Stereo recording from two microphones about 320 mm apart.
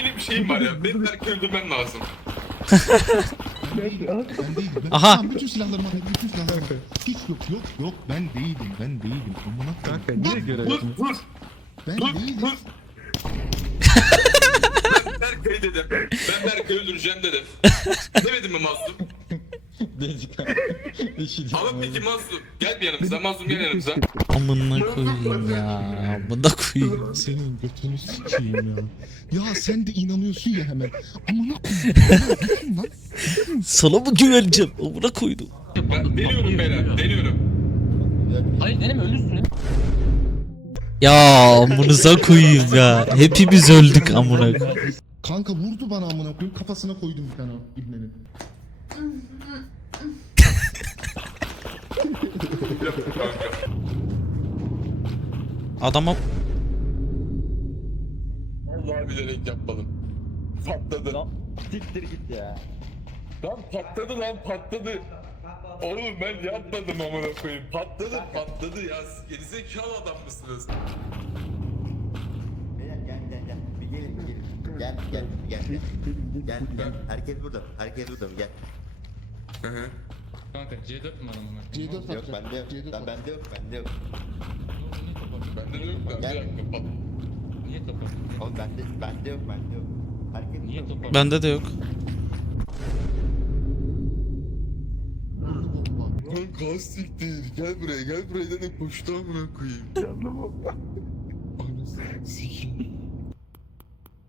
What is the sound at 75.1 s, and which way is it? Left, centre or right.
Speech, left.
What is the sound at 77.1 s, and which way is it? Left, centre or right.
A man's voice, left.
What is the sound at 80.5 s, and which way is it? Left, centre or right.
Speech, left.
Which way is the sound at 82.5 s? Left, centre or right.
Centre.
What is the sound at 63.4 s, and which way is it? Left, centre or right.
A man's voice, centre.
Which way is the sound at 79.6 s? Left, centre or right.
Left.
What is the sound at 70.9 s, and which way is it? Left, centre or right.
Vehicle, centre.